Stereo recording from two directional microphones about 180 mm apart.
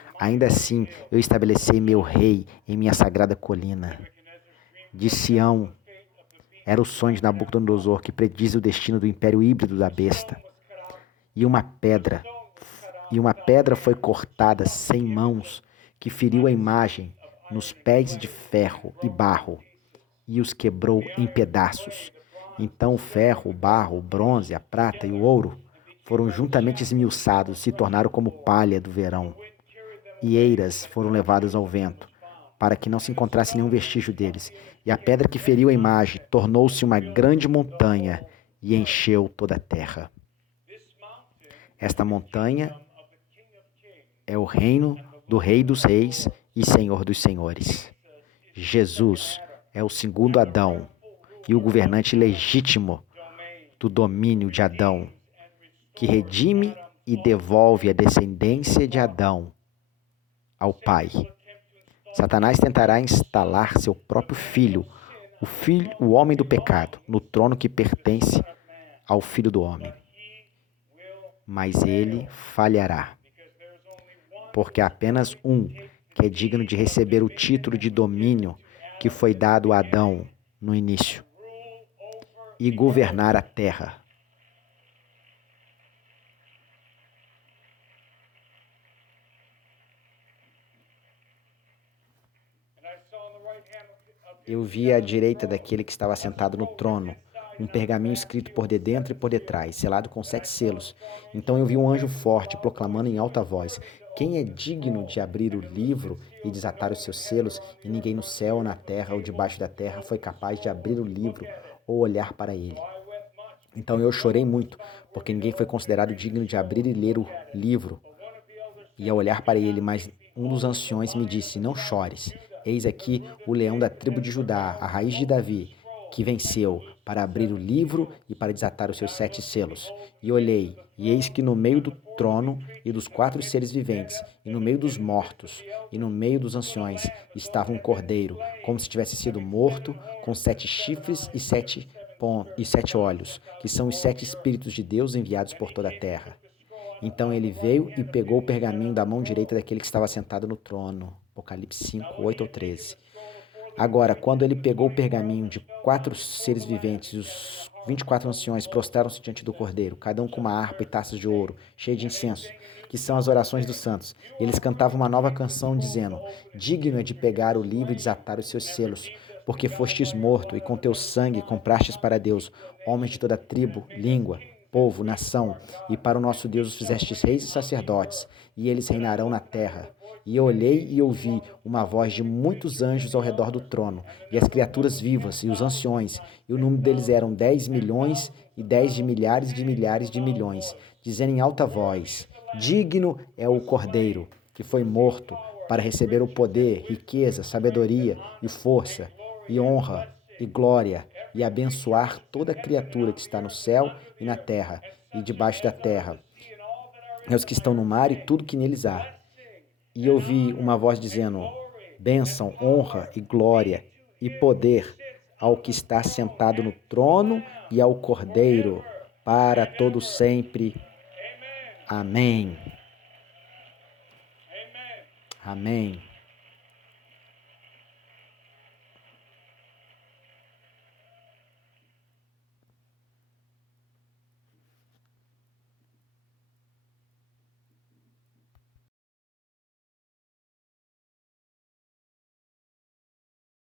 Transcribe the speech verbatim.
Ainda assim eu estabeleci meu rei em minha sagrada colina de Sião. Era o sonho de Nabucodonosor, que prediz o destino do império híbrido da besta. E uma pedra, e uma pedra foi cortada sem mãos, que feriu a imagem nos pés de ferro e barro, e os quebrou em pedaços. Então o ferro, o barro, o bronze, a prata e o ouro foram juntamente esmiuçados e se tornaram como palha do verão. E eiras foram levadas ao vento, para que não se encontrasse nenhum vestígio deles. E a pedra que feriu a imagem tornou-se uma grande montanha e encheu toda a terra. Esta montanha é o reino do Rei dos Reis e Senhor dos Senhores. Jesus é o segundo Adão e o governante legítimo do domínio de Adão, que redime e devolve a descendência de Adão ao Pai. Satanás tentará instalar seu próprio filho, o filho, o homem do pecado, no trono que pertence ao Filho do Homem. Mas ele falhará, porque há apenas um que é digno de receber o título de domínio que foi dado a Adão no início, e governar a terra. Eu vi à direita daquele que estava sentado no trono um pergaminho escrito por de dentro e por detrás, selado com sete selos. Então eu vi um anjo forte proclamando em alta voz: quem é digno de abrir o livro e desatar os seus selos? E ninguém no céu, ou na terra, ou debaixo da terra foi capaz de abrir o livro ou olhar para ele. Então eu chorei muito, porque ninguém foi considerado digno de abrir e ler o livro e a olhar para ele. Mas um dos anciões me disse: não chores. Eis aqui o leão da tribo de Judá, a raiz de Davi, que venceu para abrir o livro e para desatar os seus sete selos. E olhei, e eis que no meio do trono e dos quatro seres viventes, e no meio dos mortos, e no meio dos anciões, estava um cordeiro, como se tivesse sido morto, com sete chifres e sete, e sete olhos, que são os sete Espíritos de Deus enviados por toda a terra. Então ele veio e pegou o pergaminho da mão direita daquele que estava sentado no trono. Apocalipse cinco, oito ou treze. Agora, quando ele pegou o pergaminho de quatro seres viventes, os vinte e quatro anciões prostraram-se diante do cordeiro, cada um com uma harpa e taças de ouro, cheia de incenso, que são as orações dos santos. Eles cantavam uma nova canção, dizendo: digno é de pegar o livro e desatar os seus selos, porque fostes morto, e com teu sangue comprastes para Deus homens de toda tribo, língua, povo, nação, e para o nosso Deus os fizestes reis e sacerdotes, e eles reinarão na terra. E eu olhei e ouvi uma voz de muitos anjos ao redor do trono, e as criaturas vivas, e os anciões, e o número deles eram dez milhões, e dez de milhares de milhares de milhões, dizendo em alta voz: digno é o Cordeiro, que foi morto, para receber o poder, riqueza, sabedoria, e força, e honra, e glória, e abençoar toda criatura que está no céu e na terra, e debaixo da terra, e os que estão no mar e tudo que neles há. E eu ouvi uma voz dizendo: bênção, honra e glória e poder ao que está sentado no trono e ao Cordeiro, para todo sempre. Amém. Amém.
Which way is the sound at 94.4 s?
35° left (ahead or behind).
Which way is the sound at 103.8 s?
40° left (ahead or behind).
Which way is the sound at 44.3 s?
45° left (ahead or behind).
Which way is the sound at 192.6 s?
20° left (ahead or behind).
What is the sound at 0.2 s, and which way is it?
Speech, 45° left (ahead or behind).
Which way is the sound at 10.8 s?
45° left (ahead or behind).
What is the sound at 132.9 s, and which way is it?
A man's voice, 30° left (ahead or behind).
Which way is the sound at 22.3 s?
45° left (ahead or behind).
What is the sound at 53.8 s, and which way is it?
Speech, 40° left (ahead or behind).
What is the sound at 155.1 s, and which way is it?
Speech, 30° left (ahead or behind).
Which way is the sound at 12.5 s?
45° left (ahead or behind).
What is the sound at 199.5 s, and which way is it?
Speech, 25° left (ahead or behind).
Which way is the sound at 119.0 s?
30° left (ahead or behind).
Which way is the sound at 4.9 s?
45° left (ahead or behind).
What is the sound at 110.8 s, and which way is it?
Speech, 25° left (ahead or behind).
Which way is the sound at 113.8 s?
25° left (ahead or behind).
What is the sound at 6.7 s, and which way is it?
Speech, 45° left (ahead or behind).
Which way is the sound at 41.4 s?
45° left (ahead or behind).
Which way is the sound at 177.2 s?
25° left (ahead or behind).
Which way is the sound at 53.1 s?
40° right (ahead or behind).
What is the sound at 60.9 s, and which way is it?
Speech, 45° left (ahead or behind).